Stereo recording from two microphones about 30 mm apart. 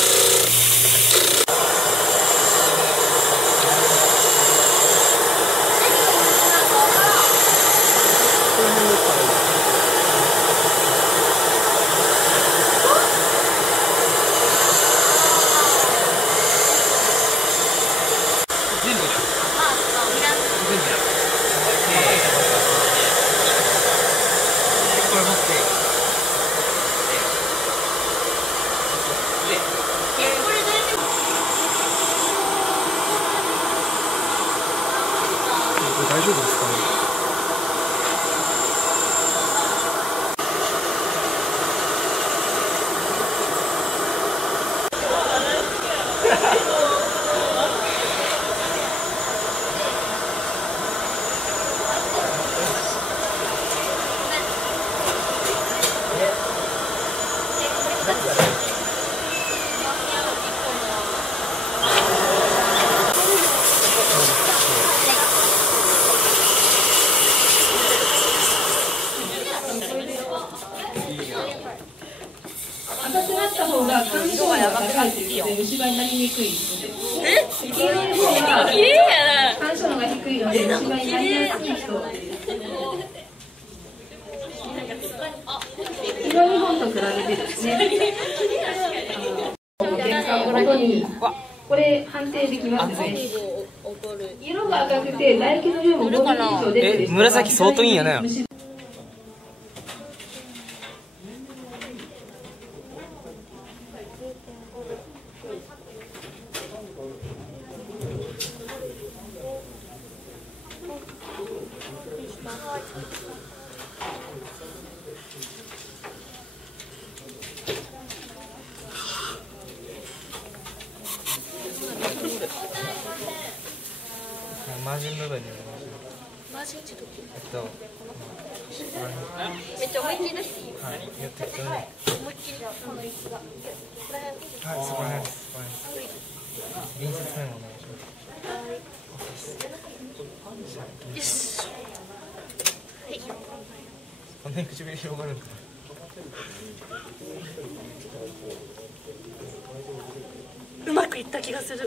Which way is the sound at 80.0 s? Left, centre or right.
Centre.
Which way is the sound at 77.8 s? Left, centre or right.
Centre.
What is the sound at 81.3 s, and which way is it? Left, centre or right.
Speech, centre.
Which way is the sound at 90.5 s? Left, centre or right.
Right.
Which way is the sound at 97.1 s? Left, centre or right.
Right.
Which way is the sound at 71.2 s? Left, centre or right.
Centre.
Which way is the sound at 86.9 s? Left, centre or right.
Centre.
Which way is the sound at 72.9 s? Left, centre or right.
Centre.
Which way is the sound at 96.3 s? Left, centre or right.
Centre.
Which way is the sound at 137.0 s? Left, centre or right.
Centre.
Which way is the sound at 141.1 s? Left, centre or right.
Centre.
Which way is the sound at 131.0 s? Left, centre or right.
Centre.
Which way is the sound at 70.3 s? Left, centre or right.
Centre.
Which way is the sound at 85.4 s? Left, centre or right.
Centre.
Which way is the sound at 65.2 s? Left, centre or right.
Centre.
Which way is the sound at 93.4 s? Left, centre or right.
Centre.